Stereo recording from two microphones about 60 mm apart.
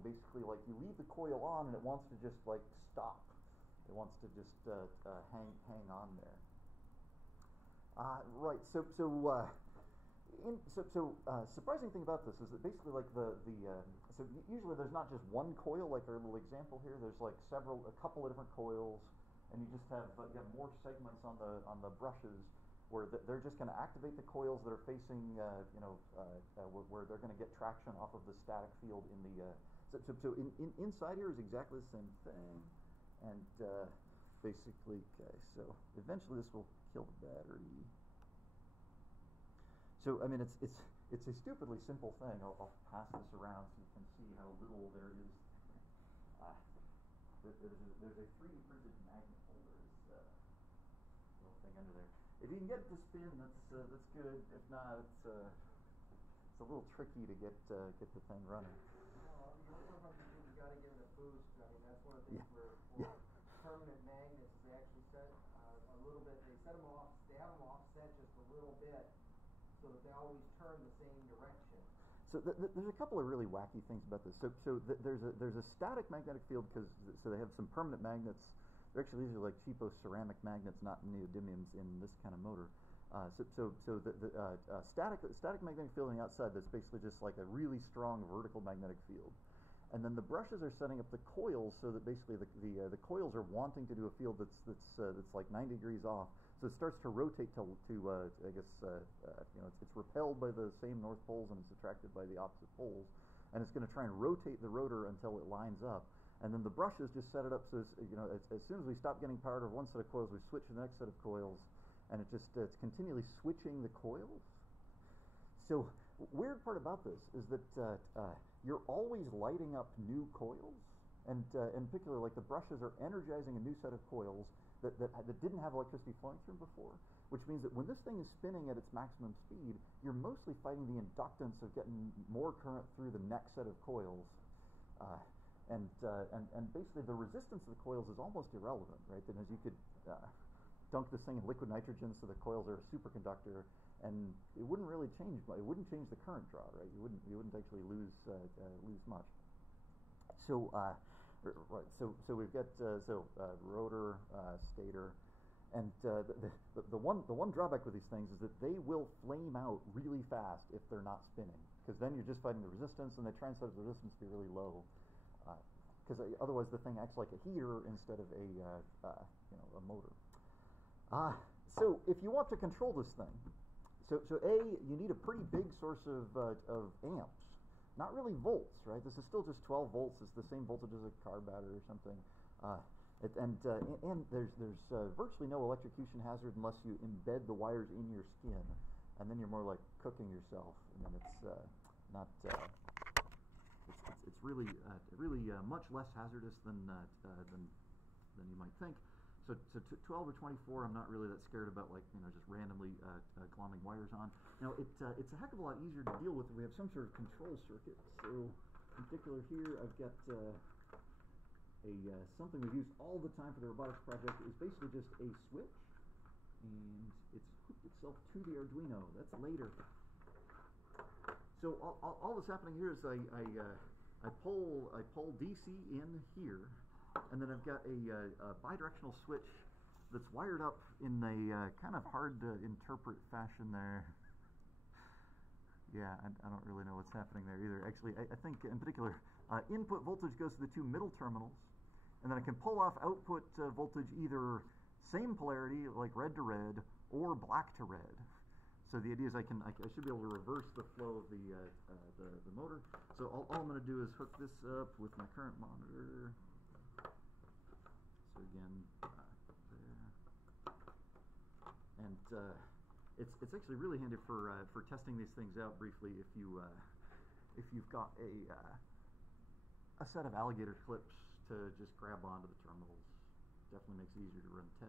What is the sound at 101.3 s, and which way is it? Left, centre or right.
Speech, right.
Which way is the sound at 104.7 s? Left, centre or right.
Right.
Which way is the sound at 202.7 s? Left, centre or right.
Centre.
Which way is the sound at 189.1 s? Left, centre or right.
Right.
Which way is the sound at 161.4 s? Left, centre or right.
Right.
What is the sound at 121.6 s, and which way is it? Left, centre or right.
Speech, centre.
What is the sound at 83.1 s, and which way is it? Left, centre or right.
Speech, right.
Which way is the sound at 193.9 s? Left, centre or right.
Left.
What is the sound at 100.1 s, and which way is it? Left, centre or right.
Speech, right.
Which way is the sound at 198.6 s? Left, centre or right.
Centre.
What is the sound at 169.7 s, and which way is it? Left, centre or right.
Speech, centre.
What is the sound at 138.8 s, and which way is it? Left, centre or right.
Speech, centre.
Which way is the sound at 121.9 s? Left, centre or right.
Right.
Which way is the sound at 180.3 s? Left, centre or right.
Right.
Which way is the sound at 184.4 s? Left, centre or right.
Right.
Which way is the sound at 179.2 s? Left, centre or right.
Left.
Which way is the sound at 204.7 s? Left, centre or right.
Centre.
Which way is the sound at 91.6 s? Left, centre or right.
Right.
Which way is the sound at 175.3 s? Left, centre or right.
Right.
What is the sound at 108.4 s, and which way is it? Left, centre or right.
Speech, right.